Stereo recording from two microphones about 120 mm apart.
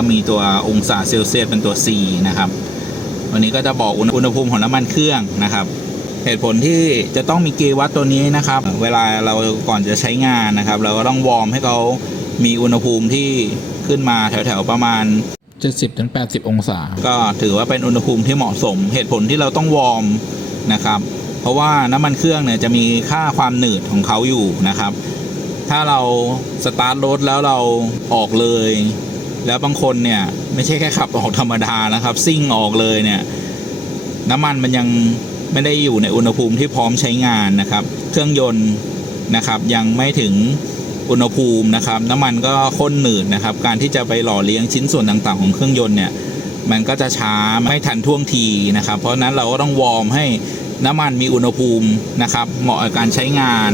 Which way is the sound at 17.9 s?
25° right (ahead or behind).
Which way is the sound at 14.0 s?
20° right (ahead or behind).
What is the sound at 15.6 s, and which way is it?
Speech, 40° left (ahead or behind).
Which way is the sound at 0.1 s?
15° right (ahead or behind).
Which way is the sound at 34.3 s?
25° right (ahead or behind).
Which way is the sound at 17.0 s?
25° right (ahead or behind).